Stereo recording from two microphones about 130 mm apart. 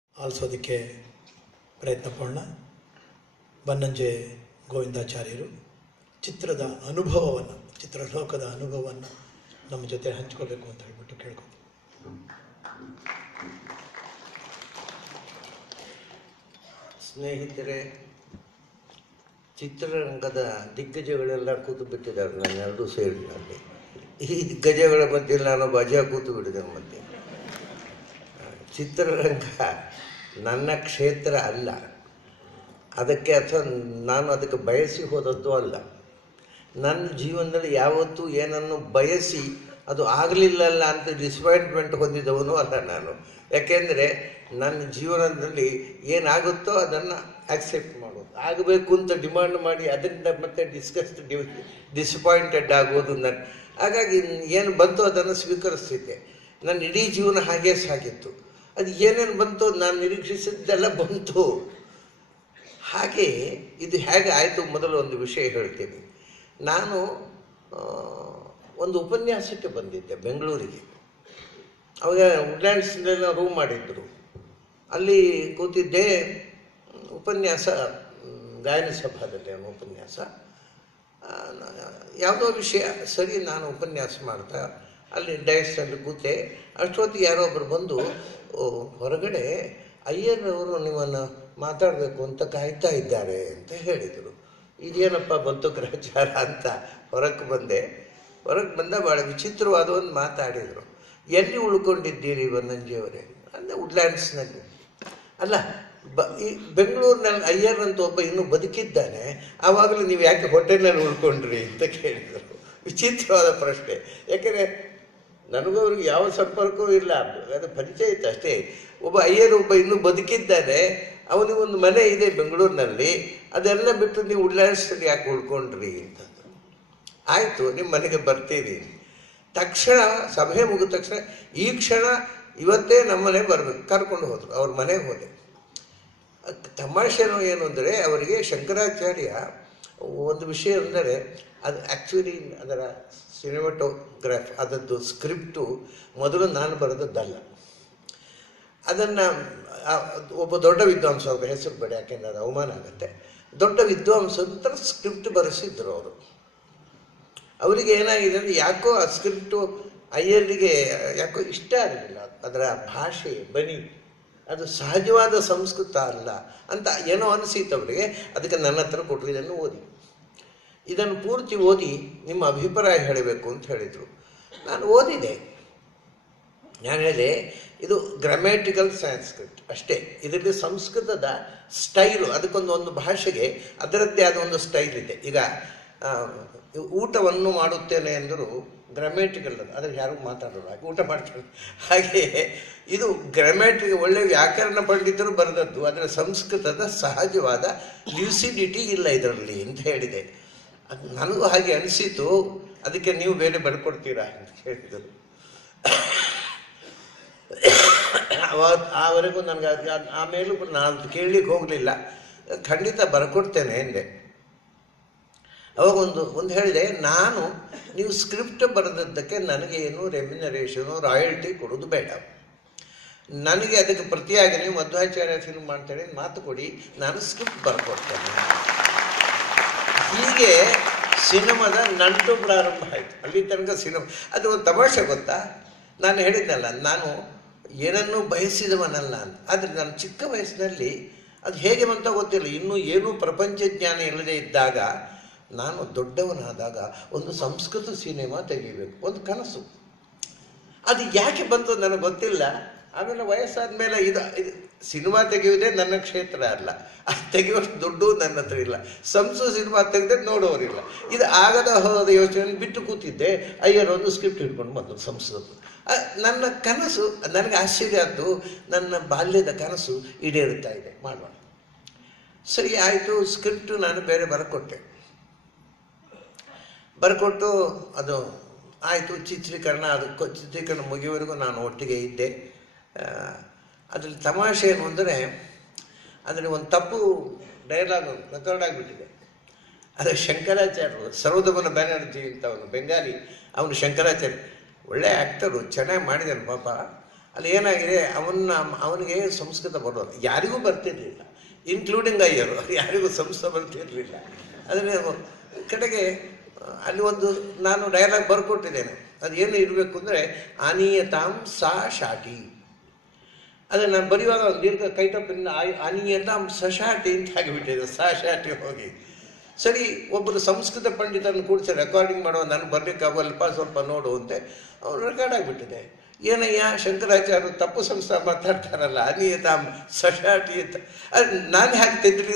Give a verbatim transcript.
ಆಲಿಸೋದಕ್ಕೆ ಪ್ರಯತ್ನ ಪಡೋಣ. ಬನ್ನಂಜೆ ಗೋವಿಂದಾಚಾರ್ಯರು ಚಿತ್ರದ ಅನುಭವವನ್ನು, ಚಿತ್ರಲೋಕದ ಅನುಭವವನ್ನು ನಮ್ಮ ಜೊತೆ ಹಂಚ್ಕೋಬೇಕು ಅಂತ ಹೇಳ್ಬಿಟ್ಟು ಕೇಳ್ಕೊತೀವಿ. ಸ್ನೇಹಿತರೆ, ಚಿತ್ರರಂಗದ ದಿಗ್ಗಜಗಳೆಲ್ಲ ಕೂತು ಬಿಟ್ಟಿದ್ದಾರೆ ನನ್ನೆರಡೂ ಸೇರಿನಲ್ಲಿ. ಈ ದಿಗ್ಗಜಗಳ ಮಧ್ಯೆ ನಾನು ಬಜಾ ಕೂತು ಬಿಟ್ಟಿದ್ದೆ ಮಧ್ಯೆ. ಚಿತ್ರರಂಗ ನನ್ನ ಕ್ಷೇತ್ರ ಅಲ್ಲ, ಅದಕ್ಕೆ ಅಥವಾ ನಾನು ಅದಕ್ಕೆ ಬಯಸಿ ಹೋದದ್ದು ಅಲ್ಲ. ನನ್ನ ಜೀವನದಲ್ಲಿ ಯಾವತ್ತೂ ಏನನ್ನು ಬಯಸಿ ಅದು ಆಗಲಿಲ್ಲಲ್ಲ ಅಂತ ಡಿಸಪಾಯಿಂಟ್ಮೆಂಟ್ ಹೊಂದಿದವನು ಅಲ್ಲ ನಾನು. ಯಾಕೆಂದರೆ ನನ್ನ ಜೀವನದಲ್ಲಿ ಏನಾಗುತ್ತೋ ಅದನ್ನು ಆಕ್ಸೆಪ್ಟ್ ಮಾಡೋದು, ಆಗಬೇಕು ಅಂತ ಡಿಮಾಂಡ್ ಮಾಡಿ ಅದರಿಂದ ಮತ್ತೆ ಡಿಸ್ಕಸ್ ಡಿಸಪಾಯಿಂಟೆಡ್ ಆಗೋದು ನನ್ನ. ಹಾಗಾಗಿ ಏನು ಬಂತೋ ಅದನ್ನು ಸ್ವೀಕರಿಸ್ತಿದ್ದೆ. ನನ್ನ ಇಡೀ ಜೀವನ ಹಾಗೇ ಸಾಗಿತ್ತು. ಅದು ಏನೇನು ಬಂತು, ನಾನು ನಿರೀಕ್ಷಿಸಿದ್ದೆಲ್ಲ ಬಂತು. ಹಾಗೆ ಇದು ಹೇಗೆ ಆಯಿತು ಮೊದಲು ಒಂದು ವಿಷಯ ಹೇಳ್ತೀನಿ. ನಾನು ಒಂದು ಉಪನ್ಯಾಸಕ್ಕೆ ಬಂದಿದ್ದೆ ಬೆಂಗಳೂರಿಗೆ. ಅವಾಗ ವುಡ್ಲ್ಯಾಂಡ್ಸ್ನೆಲ್ಲ ರೂಮ್ ಮಾಡಿದ್ದರು. ಅಲ್ಲಿ ಕೂತಿದ್ದೆ. ಉಪನ್ಯಾಸ ಗಾಯನ ಸಭಾದಲ್ಲಿ ಅವನು ಉಪನ್ಯಾಸ ಯಾವುದೋ ವಿಷಯ. ಸರಿ, ನಾನು ಉಪನ್ಯಾಸ ಮಾಡ್ತಾ ಅಲ್ಲಿ ಡೈಸ್ನಲ್ಲಿ ಕೂತೆ. ಅಷ್ಟೊತ್ತಿಗೆ ಯಾರೋ ಒಬ್ಬರು ಬಂದು ಹೊರಗಡೆ ಅಯ್ಯರ್ ಅವರು ನಿಮ್ಮನ್ನು ಮಾತಾಡಬೇಕು ಅಂತ ಕಾಯ್ತಾ ಇದ್ದಾರೆ ಅಂತ ಹೇಳಿದರು. ಇದೇನಪ್ಪ ಬಂತು ಗ್ರಹಚಾರ ಅಂತ ಹೊರಕ್ಕೆ ಬಂದೆ. ಹೊರಗೆ ಬಂದ ಭಾಳ ವಿಚಿತ್ರವಾದ ಒಂದು ಮಾತಾಡಿದರು. ಎಲ್ಲಿ ಉಳ್ಕೊಂಡಿದ್ದೀರಿ ಬನ್ನಂಜಿಯವರೇ ಅಂದರೆ ವುಡ್ಲ್ಯಾಂಡ್ಸ್ನಲ್ಲಿ. ಅಲ್ಲ, ಬ ಈ ಬೆಂಗಳೂರಿನಲ್ಲಿ ಅಯ್ಯರ್ ಅಂತ ಒಬ್ಬ ಇನ್ನೂ ಬದುಕಿದ್ದಾನೆ, ಆವಾಗಲೂ ನೀವು ಯಾಕೆ ಹೋಟೆಲ್ನಲ್ಲಿ ಉಳ್ಕೊಂಡ್ರಿ ಅಂತ ಕೇಳಿದರು. ವಿಚಿತ್ರವಾದ ಪ್ರಶ್ನೆ. ಯಾಕೆಂದರೆ ನನಗೂ ಅವ್ರಿಗೆ ಯಾವ ಸಂಪರ್ಕವೂ ಇಲ್ಲ, ಅದು ಪರಿಚಯ ಇತ್ತು ಅಷ್ಟೇ. ಒಬ್ಬ ಅಯ್ಯರ್ ಒಬ್ಬ ಇನ್ನೂ ಬದುಕಿದ್ದಾನೆ, ಅವನಿಗೊಂದು ಮನೆ ಇದೆ ಬೆಂಗಳೂರಿನಲ್ಲಿ, ಅದೆಲ್ಲ ಬಿಟ್ಟು ನೀವು ವುಡ್ಲ್ಯಾಂಡ್ಸ್ನಲ್ಲಿ ಯಾಕೆ ಉಳ್ಕೊಂಡ್ರಿ ಅಂತಂದು. ಆಯಿತು, ನಿಮ್ಮ ಮನೆಗೆ ಬರ್ತೀರಿ. ತಕ್ಷಣ ಸಭೆ ಮುಗಿದ ತಕ್ಷಣ ಈ ಕ್ಷಣ ಇವತ್ತೇ ನಮ್ಮ ಮನೆಗೆ ಬರಬೇಕು ಕರ್ಕೊಂಡು ಹೋದರು. ಅವ್ರ ಮನೆಗೆ ಹೋದೆ. ತಮಾಷೆನೋ ಏನು ಅಂದರೆ, ಅವರಿಗೆ ಶಂಕರಾಚಾರ್ಯ ಒಂದು ವಿಷಯ ಅಂದರೆ ಅದು ಆ್ಯಕ್ಚುಲಿ ಅದರ ಸಿನಿಮಾಟೋಗ್ರಾಫ್ ಅದದ್ದು ಸ್ಕ್ರಿಪ್ಟು ಮೊದಲು ನಾನು ಬರೆದದ್ದಲ್ಲ. ಅದನ್ನು ಒಬ್ಬ ದೊಡ್ಡ ವಿದ್ವಾಂಸ, ಅವ್ರ ಹೆಸರು ಬೇಡ ಯಾಕೆಂದರೆ ಅದು ಅವಮಾನ ಆಗುತ್ತೆ, ದೊಡ್ಡ ವಿದ್ವಾಂಸ ಅಂತ ಸ್ಕ್ರಿಪ್ಟ್ ಬರೆಸಿದ್ರು ಅವರು. ಅವರಿಗೆ ಏನಾಗಿದೆ ಅಂದರೆ ಯಾಕೋ ಆ ಸ್ಕ್ರಿಪ್ಟು ಅಯ್ಯರಿಗೆ ಯಾಕೋ ಇಷ್ಟ ಆಗಲಿಲ್ಲ. ಅದರ ಭಾಷೆ ಬನಿ ಅದು ಸಹಜವಾದ ಸಂಸ್ಕೃತ ಅಲ್ಲ ಅಂತ ಏನೋ ಅನಿಸಿತ್ತು ಅವರಿಗೆ. ಅದಕ್ಕೆ ನನ್ನ ಹತ್ರ ಕೊಟ್ಟರು, ಇದನ್ನು ಓದಿ, ಇದನ್ನು ಪೂರ್ತಿ ಓದಿ ನಿಮ್ಮ ಅಭಿಪ್ರಾಯ ಹೇಳಬೇಕು ಅಂತ ಹೇಳಿದರು. ನಾನು ಓದಿದೆ. ನಾನು ಹೇಳಿದೆ ಇದು ಗ್ರಾಮ್ಯಾಟಿಕಲ್ ಸಂಸ್ಕೃತ್ ಅಷ್ಟೇ. ಇದರಲ್ಲಿ ಸಂಸ್ಕೃತದ ಸ್ಟೈಲು, ಅದಕ್ಕೊಂದು ಒಂದು ಭಾಷೆಗೆ ಅದರದ್ದೇ ಆದ ಒಂದು ಸ್ಟೈಲ್ ಇದೆ. ಈಗ ಊಟವನ್ನು ಮಾಡುತ್ತೇನೆ ಎಂದರೂ ಗ್ರಾಮ್ಯಾಟಿಕಲ್, ಆದರೆ ಯಾರು ಮಾತಾಡೋರು ಹಾಗೆ ಊಟ ಮಾಡ್ತಾರೆ. ಹಾಗೆಯೇ ಇದು ಗ್ರಾಮ್ಯಾಟಿಕ್ ಒಳ್ಳೆಯ ವ್ಯಾಕರಣ ಪಂಡಿತರು ಬರೆದದ್ದು, ಅದರ ಸಂಸ್ಕೃತದ ಸಹಜವಾದ ಲ್ಯೂಸಿಡಿಟಿ ಇಲ್ಲ ಇದರಲ್ಲಿ ಅಂತ ಹೇಳಿದೆ. ಅದು ನನಗೂ ಹಾಗೆ ಅನಿಸಿತು. ಅದಕ್ಕೆ ನೀವು ಬೇರೆ ಬರ್ಕೊಡ್ತೀರಾ ಅಂತ ಹೇಳಿದರು. ಅವಾಗ ಆವರೆಗೂ ನನಗೆ ಅದು ಆಮೇಲೂ ನಾನು ಕೇಳಲಿಕ್ಕೆ ಹೋಗಲಿಲ್ಲ. ಖಂಡಿತ ಬರ್ಕೊಡ್ತೇನೆ ಎಂದೆ. ಅವಾಗ ಒಂದು ಒಂದು ಹೇಳಿದೆ, ನಾನು ನೀವು ಸ್ಕ್ರಿಪ್ಟ್ ಬರೆದದ್ದಕ್ಕೆ ನನಗೇನು ರೆಮ್ಯುನರೇಷನು ರಾಯಲ್ಟಿ ಕೊಡೋದು ಬೇಡ. ನನಗೆ ಅದಕ್ಕೆ ಪ್ರತಿಯಾಗಿ ನೀವು ಮಧ್ವಾಚಾರ್ಯ ಫಿಲ್ಮ್ ಮಾಡ್ತೇನೆ ಮಾತು ಕೊಡಿ, ನಾನು ಸ್ಕ್ರಿಪ್ಟ್ ಬರ್ಕೊಡ್ತೇನೆ. ಹೀಗೆ ಸಿನಿಮಾದ ನಂಟು ಪ್ರಾರಂಭ ಆಯಿತು. ಅಲ್ಲಿ ತನಕ ಸಿನಿಮಾ ಅದು ಒಂದು ತಮಾಷೆ ಗೊತ್ತಾ. ನಾನು ಹೇಳಿದ್ನಲ್ಲ, ನಾನು ಏನನ್ನೂ ಬಯಸಿದವನಲ್ಲ ಅಂತ. ಆದರೆ ನಾನು ಚಿಕ್ಕ ವಯಸ್ಸಿನಲ್ಲಿ ಅದು ಹೇಗೆ ಅಂತ ಗೊತ್ತಿಲ್ಲ, ಇನ್ನೂ ಏನೂ ಪ್ರಪಂಚ ಜ್ಞಾನ ಇಲ್ಲದೆ ಇದ್ದಾಗ ನಾನು ದೊಡ್ಡವನಾದಾಗ ಒಂದು ಸಂಸ್ಕೃತ ಸಿನಿಮಾ ತೆಗಿಬೇಕು ಒಂದು ಕನಸು. ಅದು ಯಾಕೆ ಬಂತು ನನಗೆ ಗೊತ್ತಿಲ್ಲ. ಆಮೇಲೆ ವಯಸ್ಸಾದ ಮೇಲೆ ಇದು ಇದು ಸಿನಿಮಾ ತೆಗೆಯುವುದೇ ನನ್ನ ಕ್ಷೇತ್ರ ಅಲ್ಲ, ಅದು ತೆಗೆಯುವಷ್ಟು ದುಡ್ಡು ನನ್ನ ಹತ್ರ ಇಲ್ಲ. ಸಂಸ್ಕೃತ ಸಿನಿಮಾ ತೆಗೆದ್ರೆ ನೋಡೋರಿಲ್ಲ. ಇದು ಆಗದ ಹೋದ ಯೋಚನೆ ಬಿಟ್ಟು ಕೂತಿದ್ದೆ. ಅಯ್ಯರ್ ಒಂದು ಸ್ಕ್ರಿಪ್ಟ್ ಹಿಡ್ಕೊಂಡು ಬಂದು ಸಂಸ್ಕೃತ. ನನ್ನ ಕನಸು, ನನಗೆ ಆಶ್ಚರ್ಯ ಆಯಿತು, ನನ್ನ ಬಾಲ್ಯದ ಕನಸು ಈಡೇರುತ್ತಾ ಇದೆ, ಮಾಡೋಣ. ಸರಿ ಆಯಿತು. ಸ್ಕ್ರಿಪ್ಟು ನಾನು ಬೇರೆ ಬರಕೊಟ್ಟೆ. ಬರ್ಕೊಟ್ಟು ಅದು ಆಯಿತು. ಚಿತ್ರೀಕರಣ ಅದು ಚಿತ್ರೀಕರಣ ಮುಗಿಯುವವರೆಗೂ ನಾನು ಒಟ್ಟಿಗೆ ಇದ್ದೆ. ಅದರಲ್ಲಿ ತಮಾಷೆ ಏನು ಅಂದರೆ, ಅದರಲ್ಲಿ ಒಂದು ತಪ್ಪು ಡೈಲಾಗ್ ರೆಕಾರ್ಡ್ ಆಗಿಬಿಟ್ಟಿದೆ. ಅದು ಶಂಕರಾಚಾರ್ಯರು, ಸರ್ವದಮನ ಬ್ಯಾನರ್ಜಿ ಅಂತ ಅವನು ಬೆಂಗಾಲಿ, ಅವನು ಶಂಕರಾಚಾರ್ಯ ಒಳ್ಳೆ ಆ್ಯಕ್ಟರು, ಚೆನ್ನಾಗಿ ಮಾಡಿದ್ದಾನೆ ಪಾಪ. ಅಲ್ಲಿ ಏನಾಗಿದೆ, ಅವನ್ನ ಅವನಿಗೆ ಸಂಸ್ಕೃತ ಬರೋದು ಯಾರಿಗೂ ಬರ್ತಿರ್ಲಿಲ್ಲ, ಇನ್ಕ್ಲೂಡಿಂಗ್ ಅಯ್ಯರು, ಯಾರಿಗೂ ಸಂಸ್ಕೃತ ಬರ್ತಿರಲಿಲ್ಲ. ಅದನ್ನೇ ಕಡೆಗೆ ಅಲ್ಲಿ ಒಂದು ನಾನು ಡೈಲಾಗ್ ಬರ್ಕೊಟ್ಟಿದ್ದೇನೆ. ಅದು ಏನು ಇರಬೇಕು ಅಂದರೆ, ಆನೀಯತಾಂ ಸಾ ಶಾಟಿ. ಅದನ್ನು ನಾನು ಬರೆಯುವಾಗ ಒಂದು ದೀರ್ಘ ಕೈಟಪ್ಪಿಂದ ಆನೀಯತಾಂ ಸಶಾಟಿ ಅಂತ ಆಗಿಬಿಟ್ಟಿದೆ, ಸಾ ಶಾಟಿ ಹೋಗಿ. ಸರಿ, ಒಬ್ಬರು ಸಂಸ್ಕೃತ ಪಂಡಿತರನ್ನು ಕೂಡಿಸಿ ರೆಕಾರ್ಡಿಂಗ್ ಮಾಡುವ, ನಾನು ಬರಲಿಕ್ಕಾಗಲ್ಪ ಸ್ವಲ್ಪ ನೋಡು ಅಂತೆ. ಅವ್ರು ರೆಕಾರ್ಡ್ ಆಗಿಬಿಟ್ಟಿದೆ. ಏನಯ್ಯ ಶಂಕರಾಚಾರ್ಯರು ತಪ್ಪು ಸಂಸ್ಥೆ ಮಾತಾಡ್ತಾರಲ್ಲ, ಅನಿಯತಾಂ ಸಶಾಟಿ ಅಂತ. ಅದು ನಾನು ಯಾಕೆ ತೆದ್ರಿ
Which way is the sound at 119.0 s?
55° right (ahead or behind).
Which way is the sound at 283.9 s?
50° right (ahead or behind).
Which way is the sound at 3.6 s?
55° right (ahead or behind).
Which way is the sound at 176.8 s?
50° right (ahead or behind).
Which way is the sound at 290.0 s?
50° right (ahead or behind).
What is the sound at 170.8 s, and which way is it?
A man's voice, 50° right (ahead or behind).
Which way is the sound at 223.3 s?
55° right (ahead or behind).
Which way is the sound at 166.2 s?
50° right (ahead or behind).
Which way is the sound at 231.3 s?
50° right (ahead or behind).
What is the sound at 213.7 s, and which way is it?
A man's voice, 50° right (ahead or behind).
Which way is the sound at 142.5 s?
50° right (ahead or behind).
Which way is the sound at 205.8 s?
50° right (ahead or behind).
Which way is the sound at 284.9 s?
50° right (ahead or behind).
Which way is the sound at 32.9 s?
55° right (ahead or behind).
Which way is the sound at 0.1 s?
60° right (ahead or behind).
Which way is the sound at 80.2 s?
50° right (ahead or behind).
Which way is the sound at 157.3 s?
50° right (ahead or behind).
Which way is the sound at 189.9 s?
50° right (ahead or behind).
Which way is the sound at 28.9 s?
55° right (ahead or behind).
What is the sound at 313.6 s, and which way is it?
A man's voice, 50° right (ahead or behind).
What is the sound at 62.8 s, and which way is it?
A man's voice, 55° right (ahead or behind).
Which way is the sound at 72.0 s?
55° right (ahead or behind).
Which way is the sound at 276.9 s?
50° right (ahead or behind).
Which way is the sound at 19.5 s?
55° right (ahead or behind).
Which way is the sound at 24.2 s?
55° right (ahead or behind).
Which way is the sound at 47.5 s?
55° right (ahead or behind).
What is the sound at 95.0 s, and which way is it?
A man's voice, 50° right (ahead or behind).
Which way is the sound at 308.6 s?
50° right (ahead or behind).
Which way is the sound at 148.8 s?
50° right (ahead or behind).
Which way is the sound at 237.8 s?
50° right (ahead or behind).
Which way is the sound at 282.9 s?
50° right (ahead or behind).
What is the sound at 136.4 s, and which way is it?
A man's voice, 50° right (ahead or behind).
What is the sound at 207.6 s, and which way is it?
A man's voice, 50° right (ahead or behind).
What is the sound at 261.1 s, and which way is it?
A man's voice, 50° right (ahead or behind).